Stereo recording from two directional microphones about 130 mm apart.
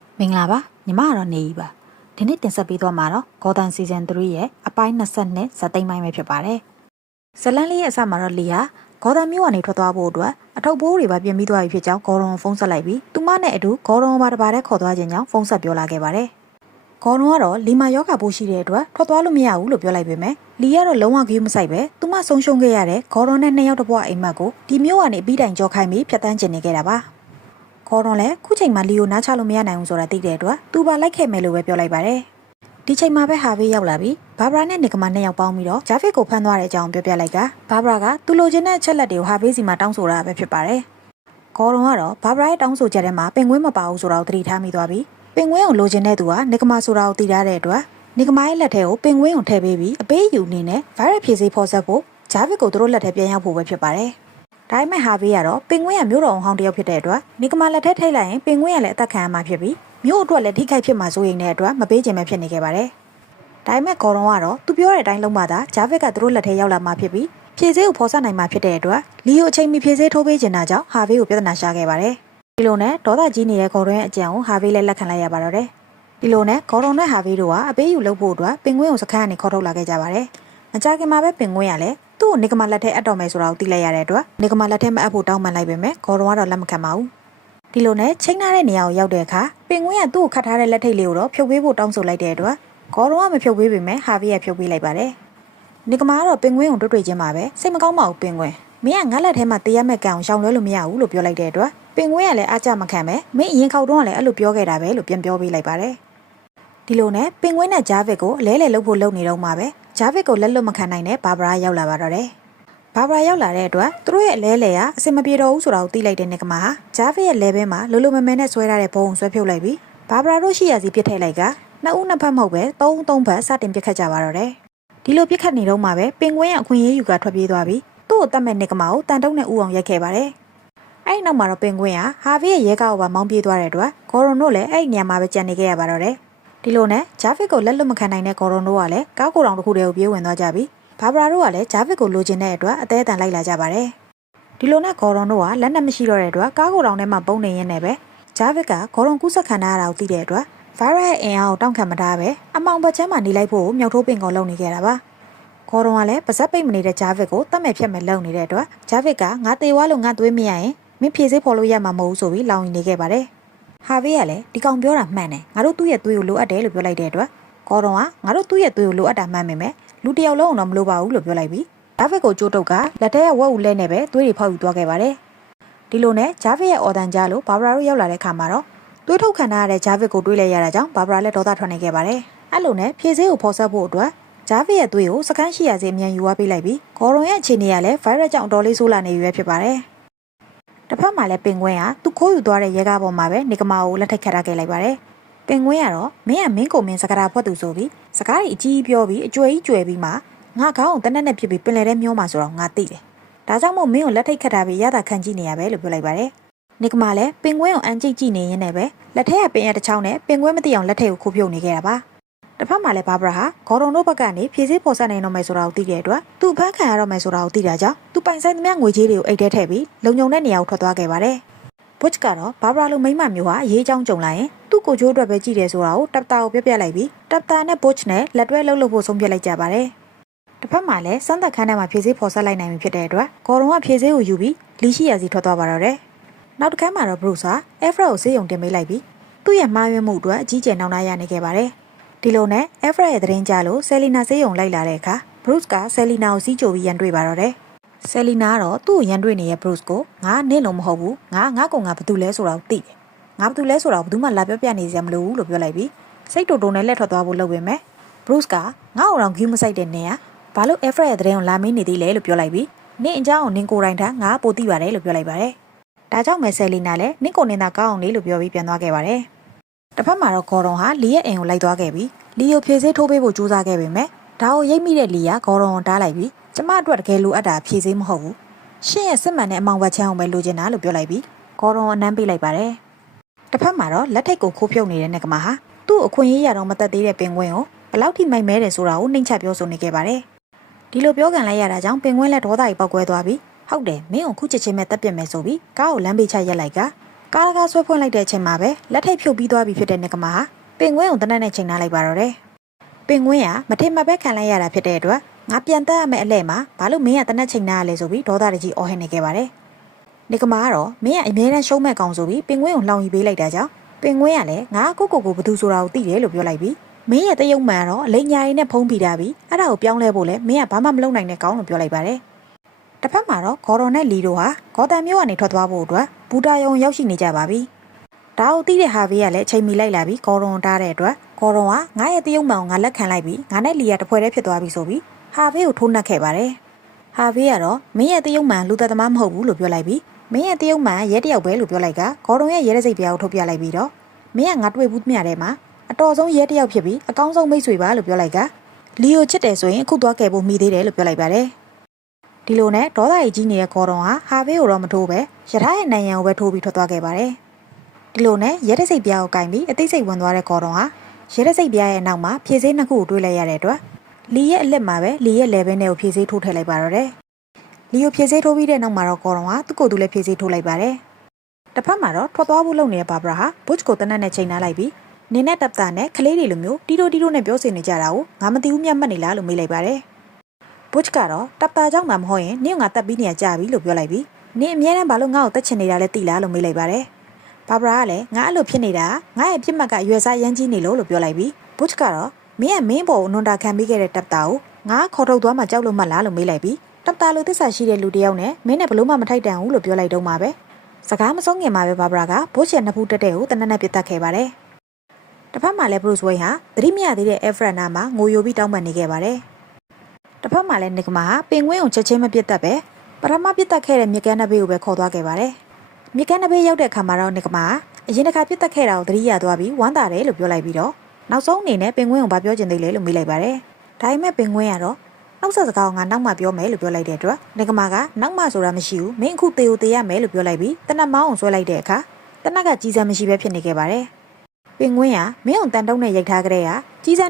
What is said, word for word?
မင်္ဂလာပါညီမကတော့နေပါဒီနေ့တင်ဆက်ပေးသွားမှာတော့ Gotham Season threeရဲ့အပိုင်းtwenty-twoဇာတ်သိမ်းပိုင်းပဲဖြစ်ပါတယ်ဇလန်းလေးရဲ့အစမှာတော့လီယာGothamမြို့ကနေထွက်သွားဖို့အတွက်အထုပ်ပိုးတွေပါပြင်ပြီးသွားပြီဖြစ်ကြောင်းဂေါ်ရွန်ဖုန်းဆက်လိုက်ပြီးသူမနဲ့အတူဂေါ်ရွန်ဘာတပါတဲ့ခေါ်သွားခြင်းကြောင့်ဖုန်းဆက်ပြောလာခဲ့ပါတယ်ဂေါ်ရွန်ကတော့လီမာယောဂါပိုးရှိတဲ့အတွက်ထွက်သွားလို့မရဘူးလို့ပြောလိုက်ပေမဲ့လီကတော့လုံးဝဂရုမစိုက်ပဲသူမဆုံးရှုံးခဲ့ရတဲ့ဂေါ်ရွန်နဲ့နှစ်ယောက်တပွားအိမ်မက်ကိုဒီမြို့ကနေပြီးတိုင်ကြောခိုင်းပြီးဖျက်ဆီးကျင်နေခဲ့တာပါဂေါ်ရွန်လည်းခုချိန်မှာလီကိုနားချလို့မရနိုင်ဘူးဆိုတာသိတဲ့အတွက်သူပါလိုက်ခဲ့မယ်လို့ပဲပြောလိုက်ပါတယ်ဒီချိန်မှာပဲဟာဗေးရောက်လာပြီးဘာဘရာနဲ့နီကမာနှစ်ယောက်ပေါင်းပြီးတော့ဂျာဖစ်ကိုဖမ်းသွားတဲ့အကြောင်းပြောပြလိုက်ကဘာဘရာကသူ့လိုချင်တဲ့အချက်လက်တွေကိုဟာဗေးစီမှာတောင်းဆိုတာပဲဖြစ်ပါတယ်ဂေါ်ရွန်ကတော့ဘာဘရာရဲ့တောင်းဆိုချက်ထဲမှာပင်ကွင်းမပါဘူးဆိုတာကိုသတိထားမိသွားပြီးပင်ကွင်းကိုလိုချင်တဲ့သူကနီကမာဆိုတာကိုသိထားတဲ့အတွက်နီကမာရဲ့လက်ထဲကိုပင်ကွင်းကိုထည့်ပေးပြီးအပေးယူနေနဲ့ဗိုင်းရပ်ဖြည့်ဆေးဖော်ဆက်ဖို့ဂျာဖစ်ကိုသူတို့လက်ထဲပြန်ရောက်ဖို့ပဲဖြစ်ပါတယ်ဒါပေမဲ့ဟာဗေးကတော့ပင်ကွင်းကမျိုးတော်အောင်ဟောင်းတယောက်ဖြစ်တဲ့အတွက်နီကမာလက်ထဲထိတ်လိုက်ရင်ပင်ကွင်းကလည်းအသက်ခံရမှာဖြစ်ပြီးမျိုးအတွက်လည်းထိခိုက်ဖြစ်မှာစိုးရိမ်တဲ့အတွက်မပေးခြင်းပဲဖြစ်နေခဲ့ပါတယ်ဒါပေမဲ့ဂေါ်ရွန်ကတော့သူပြောတဲ့အတိုင်းလုံးမှသာဂျာဖစ်ကသူတို့လက်ထဲရောက်လာမှဖြစ်ပြီးဖြည့်ဆေးကိုဖော်ဆက်နိုင်မှာဖြစ်တဲ့အတွက်လီယိုအချိန်မီဖြည့်ဆေးထိုးပေးခြင်းတာကြောင့်ဟာဗေးကိုပြဿနာရှာခဲ့ပါတယ်ဒီလိုနဲ့ဒေါသကြီးနေတဲ့ဂေါ်ရွန်ရဲ့အကြံကိုဟာဗေးလည်းလက်ခံလိုက်ရပါတော့တယ်ဒီလိုနဲ့ဂေါ်ရွန်နဲ့ဟာဗေးတို့ကအပေးယူလုပ်ဖို့အတွက်ပင်ကွင်းကိုစခန်းကနေခေါ်ထုတ်လာခဲ့ကြပါတယ်မကြခင်မှာပဲပင်ကွင်းကလည်းသူ့ကိုနီကမာလက်ထဲအပ်တော်မယ်ဆိုတာကိုသိလိုက်ရတဲ့အတွက်နီကမာလက်ထဲမအပ်ဖို့တောင်းပန်လိုက်ပေမဲ့ဂေါ်ရွန်ကတော့လက်မခံပါဘူးဒီလိုနဲ့ချိန်ထားတဲ့နေရာကိုရောက်တဲ့အခါပင်ကွင်းကသူ့ကိုခတ်ထားတဲ့လက်ထိပ်လေးကိုတော့ဖြုတ်ပေးဖို့တောင်းဆိုလိုက်တဲ့အတွက်ဂေါ်ရွန်ကမဖြုတ်ပေးပေမဲ့ဟာဗေးကဖြုတ်ပေးလိုက်ပါတယ်နီကမာကတော့ပင်ကွင်းကိုတွေ့တွေ့ချင်းမှာပဲစိတ်မကောင်းပါဘူးပင်ကွင်းမင်းကငါလက်ထဲမှာတေးရမဲ့ကံအောင်ရှောင်လွဲလို့မရဘူးလို့ပြောလိုက်တဲ့အတွက်ပင်ကွင်းကလည်းအားကြမခံပဲမင်းအရင်ခေါက်တုန်းကလည်းအဲ့လိုပြောခဲ့တာပဲလို့ပြန်ပြောပေးလိုက်ပါတယ်ဒီလိုနဲ့ပင်ကွင်းနဲ့ဂျာဗစ်ကိုအလဲလဲလုပ်ဖို့လုပ်နေတော့မှပဲဂျာဗစ်ကိုလက်လွတ်မခံနိုင်တဲ့ဘာဘရာရောက်လာပါတော့တယ်ဘာဘရာရောက်လာတဲ့အတွက်သူတို့ရဲ့အလဲလဲကအစင်မပြေတော့ဘူးဆိုတာကိုသိလိုက်တဲ့နီကမာဟာဂျာဗစ်ရဲ့လဲဘဲမှာလိုလိုမမဲနဲ့ဆွဲထားတဲ့ဘုံကိုဆွဲဖြုတ်လိုက်ပြီးဘာဘရာတို့ရှိရစီပြစ်ထည့်လိုက်ကနှစ်ဦးနှစ်ဖက်မဟုတ်ပဲသုံးသုံးဖက်စတင်ပြစ်ခတ်ကြပါတော့တယ်ဒီလိုပြစ်ခတ်နေတော့မှပဲပင်ကွင်းကအခွင့်အရေးယူကထွက်ပြေးသွားပြီးသူ့ကိုတတ်မဲ့နီကမာကိုတန်တုံးနဲ့ဥအောင်ရိုက်ခဲ့ပါတယ်အဲ့ဒီနောက်မှာတော့ပင်ကွင်းကဟာဗေးရဲ့ရဲကားကိုပါမောင်းပြေးသွားတဲ့အတွက်ဂေါ်ရွန်တို့လည်းအဲ့ဒီနေရာမှာပဲကြံနေခဲ့ရပါတော့တယ်ဒီလိုနဲ့ဂျာဖစ်ကိုလက်လွတ်မခံနိုင်တဲ့ဂေါ်ရွန်တို့ကလည်းကားကိုယ်တော်တစ်ခုတည်းကိုပြေးဝင်သွားကြပြီးဘာဘရာတို့ကလည်းဂျာဖစ်ကိုလိုချင်တဲ့အတွက်အသေးအတန်လိုက်လာကြပါတယ်ဒီလိုနဲ့ဂေါ်ရွန်တို့ကလက်နဲ့မရှိတော့တဲ့အတွက်ကားကိုယ်တော်ထဲမှာပုံနေရင်းနဲ့ပဲဂျာဖစ်ကဂေါ်ရွန်ကူးဆက်ခံရတာကိုသိတဲ့အတွက်ဗိုင်းရပ်ရဲ့အင်အားကိုတောင့်ခံမထားပဲအမောင်ဘက်ချမ်းမှာနေလိုက်ဖို့မြောက်ထိုးပင်ကောလုပ်နေခဲ့တာပါဂေါ်ရွန်ကလည်းပါဇက်ပိတ်မနေတဲ့ဂျာဖစ်ကိုတတ်မဲ့ဖြတ်မဲ့လုပ်နေတဲ့အတွက်ဂျာဖစ်ကငါတေဝါလို့ငါသွေးမရရင်မင်းဖြည့်ဆေးဖော်လို့ရမှာမဟုတ်ဘူးဆိုပြီးလောင်နေခဲ့ပါတယ်ဟာဗေးကလည်းဒီကောင်ပြောတာမှန်တယ်ငါတို့သူ့ရဲ့သွေးကိုလိုအပ်တယ်လို့ပြောလိုက်တဲ့အတွက်ဂေါ်ရွန်ကငါတို့သူ့ရဲ့သွေးကိုလိုအပ်တာမှန်ပေမဲ့လူတယောက်လုံးတော့မလိုပါဘူးလို့ပြောလိုက်ပြီးဂျာဖစ်ကိုကြိုးတုပ်ကလက်ထဲကဝက်ဦးလဲနဲ့ပဲသွေးတွေဖောက်ယူသွားခဲ့ပါတယ်ဒီလိုနဲ့ဂျာဖစ်ရဲ့အော်တန်ကြားလို့ဘာဘရာတို့ရောက်လာတဲ့အခါမှာတော့သွေးထုတ်ခံရတဲ့ဂျာဖစ်ကိုတွေးလိုက်ရတာကြောင့်ဘာဘရာလည်းဒေါသထွက်နေခဲ့ပါတယ်အဲ့လိုနဲ့ဖြည့်ဆေးကိုဖော်ဆက်ဖို့အတွက်ဂျာဖစ်ရဲ့သွေးကိုစကန်းရှိရစေအမြန်ယူသွားပေးလိုက်ပြီးဂေါ်ရွန်ရဲ့အခြေအနေကလည်းဗိုင်းရပ်ကြောင့်တော်လေးဆိုးလာနေပြီပဲဖြစ်ပါတယ်တစ်ဖက်မှာလည်းပင်ကွင်းကသူ့ခိုးယူသွားတဲ့ရဲကားပေါ်မှာပဲနီကမာကိုလက်ထိတ်ခတ်ထားခဲ့လိုက်ပါတယ်ပင်ကွင်းကတော့မင်းကမင်းကိုမင်းစကားဖွက်သူဆိုပြီးစကားကြီးအကြီးပြောပြီးအကျွဲကြီးကျွဲပြီးမှငါခေါင်းကိုတနက်နဲ့ပြစ်ပြီးပင်လယ်ထဲမျောမှာဆိုတော့ငါသိတယ်ဒါကြောင့်မို့မင်းကိုလက်ထိတ်ခတ်ထားပြီးရတာခံကြည့်နေရပဲလို့ပြောလိုက်ပါတယ်နီကမာလည်းပင်ကွင်းကိုအန်ကြည့်ကြည့်နေရင်းနဲ့ပဲလက်ထဲကပင်ရတစ်ချောင်းနဲ့ပင်ကွင်းမသိအောင်လက်ထိတ်ကိုခိုးပြုတ်နေခဲ့တာပါတစ်ဖက်မှာလည်းဘာဘရာဟာဂေါ်ရွန်တို့ဘက်ကနေဖြည့်ဆေးဖော်ဆက်နေတော့မယ်ဆိုတာကိုသိတဲ့အတွက်သူ့ဖမ်းခံရတော့မယ်ဆိုတာကိုသိတာကြောင့်သူပိုင်ဆိုင်သမျှငွေကြေးတွေကိုအိတ်ထဲထည့်ပြီးလုံခြုံတဲ့နေရာကိုထွက်သွားခဲ့ပါတယ်ဘွတ်ချ်ကတော့ဘာဘရာလိုမိန်းမမျိုးဟာအရေးအကြောင်းကြုံလာရင်သူ့ကိုကျိုးအတွက်ပဲကြည့်တယ်ဆိုတာကိုတပ်တာကိုပြပြလိုက်ပြီးတပ်တာနဲ့ဘွတ်ချ်နဲ့လက်တွဲလှုပ်လို့ဖို့ဆုံးဖြတ်လိုက်ကြပါတယ် တစ်ဖက်မှာလည်းစမ်းသက်ခန်းထဲမှာဖြည့်ဆည်းဖော်ဆက်လိုက်နိုင်ပြီဖြစ်တဲ့အတွက်ဂေါ်ရုံကဖြည့်ဆည်းကိုယူပြီးလီရှိရာစီထွက်သွားပါတော့တယ်နောက်တစ်ခါမှာတော့ဘရုစ်ဟာအဲဖရက်ကိုစေးရုံတင်ပေးလိုက်ပြီးသူ့ရဲ့မှားယွင်းမှုအတွက်အကြီးကျယ်နှောင့်နှားရနေခဲ့ပါတယ်ဒီလိုနဲ့အဲဖရက်ရဲ့သတင်းကြားလို့ဆယ်လီနာစေးရုံလိုက်လာတဲ့အခါဘရုစ်ကဆယ်လီနာကိုစီးကြိုပြီးရန်တွေ့ပါတော့တယ်ဆယ်လီနာကတော့သူ့ကိုရန်တွေ့နေတဲ့ဘရုစ်ကိုငါနင့်လုံးမဟုတ်ဘူးငါငါကောင်ကဘာတူလဲဆိုတာကိုသိတယ်ငါဘာတူလဲဆိုတာကိုဘယ်သူမှလာပြောပြနေစရာမလိုဘူးလို့ပြောလိုက်ပြီးစိတ်တူတူနဲ့လက်ထွက်သွားဖို့လုပ်ပေမဲ့ဘရုစ်ကငါ့ကိုတော့ဂူးမဆိုင်တဲ့နေရဘာလို့အဲဖရက်ရဲ့သတင်းကိုလာမင်းနေသေးလဲလို့ပြောလိုက်ပြီးနင့်အကြောင်းကိုနင်ကိုယ်တိုင်ထားငါပိုသိပါတယ်လို့ပြောလိုက်ပါတယ်ဒါကြောင့်မဲဆယ်လီနာလည်းနင့်ကိုနင်သာကောင်းအောင်လေလို့ပြောပြီးပြန်သွားခဲ့ပါတယ်တစ်ဖက်မှာတော့ဂေါ်ရုံဟာလီရဲ့အိမ်ကိုလိုက်သွားခဲ့ပြီးလီကိုဖြည့်ဆည်းထိုးပေးဖို့ကြိုးစားခဲ့ပေမဲ့ဒါကိုရိပ်မိတဲ့လီကဂေါ်ရုံကိုတားလိုက်ပြီးကျမအတွက်တကယ်လိုအပ်တာဖြည့်ဆည်းမဟုတ်ဘူးရှင့်ရဲ့စစ်မှန်တဲ့အမောင်ဘတ်ချမ်းအောင်ပဲလိုချင်တာလို့ပြောလိုက်ပြီးဂေါ်ရုံအနမ်းပေးလိုက်ပါတယ်တစ်ဖက်မှာတော့လက်ထိတ်ကိုခိုးဖြုတ်နေတဲ့နဂမဟာသူ့အခွင့်အရေးရတော့မတက်သေးတဲ့ပင်ကွင်းကိုဘလောက်ထိမိုက်မဲတယ်ဆိုတာကိုနှိမ့်ချပြောဆိုနေခဲ့ပါတယ်ဒီလိုပြောကန်လိုက်ရတာကြောင့်ပင်ကွင်းလက်ဒေါသကြီးပေါက်ကွဲသွားပြီးဟုတ်တယ်မင်းကိုခုချက်ချင်းပဲတက်ပြစ်မယ်ဆိုပြီးကားကိုလမ်းပေးချရက်လိုက်ကကားကားဆွဲဖွင့်လိုက်တဲ့အချိန်မှာပဲလက်ထိတ်ဖြုတ်ပြီးသွားပြီဖြစ်တဲ့နဂမဟာပင်ကွင်းကိုတနက်နဲ့ချိန်ထားလိုက်ပါတော့တယ်ပင်ကွင်းကမထင်မှတ်ပဲခံလိုက်ရတာဖြစ်တဲ့အတွက်ငါပြန်တက်ရမယ့်အလဲမှာဘာလို့မင်းကတနက်ချိန်ထားရလဲဆိုပြီးဒေါသတကြီးအော်ဟစ်နေခဲ့ပါတယ်နဂမကတော့မင်းကအမြဲတမ်းရှုံးမဲ့ကောင်ဆိုပြီးပင်ကွင်းကိုလှောင်ရီပေးလိုက်တာကြောင့်ပင်ကွင်းကလည်းငါကိုကိုကိုဘသူဆိုတာကိုသိတယ်လို့ပြောလိုက်ပြီးမင်းရဲ့တရုပ်မှန်တော့အလိညာရီနဲ့ဖုံးပြီးတာပြီးအဲ့ဒါကိုပြောင်းလဲဖို့လဲမင်းကဘာမှမလုပ်နိုင်တဲ့ကောင်လို့ပြောလိုက်ပါတယ်တစ်ဖက်မှာတော့ဂေါ်ရုံနဲ့လီတို့ဟာဂေါ်တန်မြို့ကနေထွက်သွားဖို့အတွက်ဘူတာယုံရောက်ရှိနေကြပါပြီဒါကိုသိတဲ့ဟာဗေးကလည်းအချိန်မီလိုက်လာပြီးဂေါ်ရုံတားတဲ့အတွက်ဂေါ်ရုံကငါရဲ့တရုပ်မှန်ကိုငါလက်ခံလိုက်ပြီးငါနဲ့လီကတဖွဲတည်းဖြစ်သွားပြီဆိုပြီးဟာဗေးကိုထိုးနှက်ခဲ့ပါတယ်ဟာဗေးကတော့မင်းရဲ့တရုပ်မှန်လူသက်သမားမဟုတ်ဘူးလို့ပြောလိုက်ပြီးမင်းရဲ့တရုပ်မှန်ရဲတယောက်ပဲလို့ပြောလိုက်ကဂေါ်ရုံရဲ့ရဲတဲ့စိတ်ပြားကိုထုတ်ပြလိုက်ပြီးတော့မင်းကငါတွေ့ဘူးမြတဲ့မှာအတော်ဆုံးရဲတယောက်ဖြစ်ပြီးအကောင်းဆုံးမိတ်ဆွေပါလို့ပြောလိုက်ကလီကိုချစ်တယ်ဆိုရင်အခုသွားခဲ့ဖို့မိသေးတယ်လို့ပြောလိုက်ပါတယ်ဒီလိုနဲ့ဒေါသကြီးကြီးနေတဲ့ဂေါ်ရုံဟာဟာဗေးကိုတော့မထိုးပဲရထားရဲ့နိုင်ရန်ကိုပဲထိုးပြီးထွက်သွားခဲ့ပါတယ်ဒီလိုနဲ့ရဲတဲ့စိတ်ပြားကိုကင်ပြီးအသိစိတ်ဝင်သွားတဲ့ဂေါ်ရုံဟာရဲတဲ့စိတ်ပြားရဲ့နောက်မှာဖြည့်ဆည်းနှစ်ခုကိုတွေးလိုက်ရတဲ့အတွက်လီရဲ့အလက်မှာပဲလီရဲ့လေဘဲနဲ့ကိုဖြည့်ဆည်းထိုးထည့်လိုက်ပါတော့တယ်လီကိုဖြည့်ဆည်းထိုးပြီးတဲ့နောက်မှာတော့ဂေါ်ရုံဟာသူ့ကိုယ်သူလည်းဖြည့်ဆည်းထိုးလိုက်ပါတယ်တစ်ဖက်မှာတော့ထွက်သွားဖို့လုပ်နေတဲ့ဘာဘရာဟာဘုတ်ကိုတနက်နဲ့ချိန်ထားလိုက်ပြီးနင်းနဲ့တပ်သားနဲ့ကလေးတွေလိုမျိုးတီတိုတီတိုနဲ့ပြောစင်နေကြတာကိုငါမသိဘူးမြတ်မှတ်နေလားလို့မေးလိုက်ပါတယ်ဘုတ်ကတော့တပ်သားကြောင့်မှမဟုတ်ရင်နင်းကတက်ပြီးနေရကြပြီလို့ပြောလိုက်ပြီးနင်းအမြဲတမ်းဘာလို့ငါ့ကိုတက်ချင်နေတာလဲသိလားလို့မေးလိုက်ပါတယ်ဘာဘရာကလည်းငါအဲ့လိုဖြစ်နေတာငါရဲ့ပြစ်မှတ်ကအရွယ်စားရမ်းကြီးနေလို့လို့ပြောလိုက်ပြီးဘုတ်ကတော့မင်းကမင်းပေါ်ကိုနွန်တာခံပေးခဲ့တဲ့တပ်သားကိုငါခေါ်ထုတ်သွားမှကြောက်လို့မှတ်လားလို့မေးလိုက်ပြီးတပ်သားလိုသစ္စာရှိတဲ့လူတယောက်နဲ့မင်းနဲ့ဘလို့မှမထိုက်တန်ဘူးလို့ပြောလိုက်တော့မှပဲစကားမဆုံးခင်မှာပဲဘာဘရာကဘိုးချင်နှစ်ဖူးတက်တဲ့ကိုတနက်နဲ့ပြတ်တက်ခဲ့ပါတယ်တစ်ဖက်မှာလည်းဘရုစ်ဝိန်းဟာသတိမရသေးတဲ့အဲဖရက်နာမှာငိုယိုပြီးတောင်းပန်နေခဲ့ပါတယ်တစ်ဖက်မှာလည်းနဂမာဟာပင်ကွင်းကိုချက်ချင်းမပြတ်တက်ပဲပထမပြတ်တက်ခဲ့တဲ့မြကန်းနဘေးကိုပဲခေါ်သွားခဲ့ပါတယ်မြကန်းနဘေးရောက်တဲ့အခါမှာတော့နဂမာအရင်တစ်ခါပြတ်တက်ခဲ့တာကိုသတိရသွားပြီးဝမ်းသာတယ်လို့ပြောလိုက်ပြီးတော့နောက်ဆုံးအနေနဲ့ပင်ကွင်းကိုဗာပြောချင်သေးလေလို့မေးလိုက်ပါတယ်ဒါပေမဲ့ပင်ကွင်းကတော့နောက်ဆက်စကားကငါနောက်မှပြောမယ်လို့ပြောလိုက်တဲ့အတွက်နဂမာကနောက်မှဆိုတာမရှိဘူးမင်းအခုတေကိုတေရမယ်လို့ပြောလိုက်ပြီးတနက်မောင်းအောင်ဆွဲလိုက်တဲ့အခါတနက်ကကြီးစံမရှိပဲဖြစ်နေခဲ့ပါတယ်ပင်ကွင်းကမင်းအောင်တန်တုံးနဲ့ရိုက်ထားကြတဲ့ကကြီးစံ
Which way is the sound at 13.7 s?
35° right (ahead or behind).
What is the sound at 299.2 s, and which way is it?
A woman's voice, 35° right (ahead or behind).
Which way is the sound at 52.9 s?
50° right (ahead or behind).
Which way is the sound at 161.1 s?
45° right (ahead or behind).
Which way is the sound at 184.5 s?
40° right (ahead or behind).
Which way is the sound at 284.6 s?
40° right (ahead or behind).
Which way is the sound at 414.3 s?
35° right (ahead or behind).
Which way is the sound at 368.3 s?
30° right (ahead or behind).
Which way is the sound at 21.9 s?
35° right (ahead or behind).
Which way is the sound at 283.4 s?
60° right (ahead or behind).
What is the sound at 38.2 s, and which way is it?
A woman's voice, 40° right (ahead or behind).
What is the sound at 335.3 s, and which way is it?
A woman's voice, 45° right (ahead or behind).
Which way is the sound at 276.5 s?
35° right (ahead or behind).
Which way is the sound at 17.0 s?
35° right (ahead or behind).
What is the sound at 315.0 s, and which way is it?
Speech, 20° right (ahead or behind).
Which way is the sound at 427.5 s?
50° right (ahead or behind).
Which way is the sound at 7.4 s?
35° right (ahead or behind).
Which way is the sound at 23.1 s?
40° right (ahead or behind).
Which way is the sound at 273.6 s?
40° right (ahead or behind).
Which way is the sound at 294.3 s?
30° right (ahead or behind).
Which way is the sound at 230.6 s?
40° right (ahead or behind).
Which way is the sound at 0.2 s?
55° right (ahead or behind).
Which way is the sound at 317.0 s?
50° right (ahead or behind).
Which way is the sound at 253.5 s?
25° right (ahead or behind).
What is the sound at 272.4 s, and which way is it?
A woman's voice, 35° right (ahead or behind).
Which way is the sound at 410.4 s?
55° right (ahead or behind).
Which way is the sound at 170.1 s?
35° right (ahead or behind).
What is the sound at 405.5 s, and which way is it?
Speech, 40° right (ahead or behind).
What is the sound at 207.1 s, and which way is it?
A woman's voice, 45° right (ahead or behind).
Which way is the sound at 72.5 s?
40° right (ahead or behind).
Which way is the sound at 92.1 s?
40° right (ahead or behind).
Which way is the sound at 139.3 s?
35° right (ahead or behind).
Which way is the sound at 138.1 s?
45° right (ahead or behind).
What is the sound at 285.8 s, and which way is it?
A woman's voice, 35° right (ahead or behind).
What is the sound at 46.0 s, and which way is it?
A woman's voice, 45° right (ahead or behind).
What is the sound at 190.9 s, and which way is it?
A woman's voice, 45° right (ahead or behind).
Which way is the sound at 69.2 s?
45° right (ahead or behind).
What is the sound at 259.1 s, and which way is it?
A woman's voice, 30° right (ahead or behind).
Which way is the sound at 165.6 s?
30° right (ahead or behind).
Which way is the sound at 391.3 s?
40° right (ahead or behind).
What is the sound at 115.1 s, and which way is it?
A woman's voice, 45° right (ahead or behind).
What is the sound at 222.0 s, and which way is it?
A woman's voice, 40° right (ahead or behind).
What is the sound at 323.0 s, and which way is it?
A woman's voice, 45° right (ahead or behind).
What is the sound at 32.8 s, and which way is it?
A woman's voice, 50° right (ahead or behind).